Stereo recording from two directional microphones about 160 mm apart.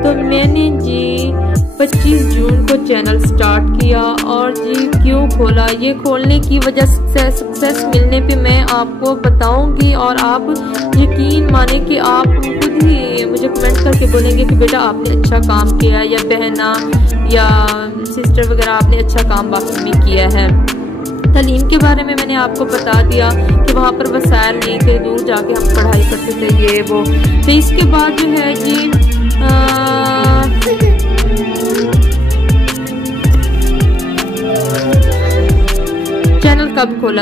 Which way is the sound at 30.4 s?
Centre (ahead or behind).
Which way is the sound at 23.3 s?
Centre (ahead or behind).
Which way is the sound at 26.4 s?
Centre (ahead or behind).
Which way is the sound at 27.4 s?
35° left (ahead or behind).